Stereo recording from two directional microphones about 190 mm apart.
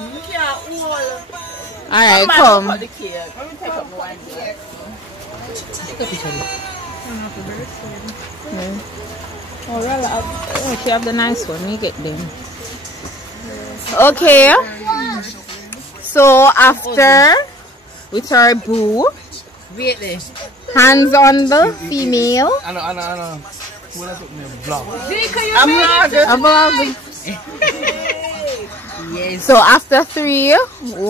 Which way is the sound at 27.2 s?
45° left (ahead or behind).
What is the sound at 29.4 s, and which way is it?
A woman's voice, 10° left (ahead or behind).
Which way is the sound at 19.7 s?
55° left (ahead or behind).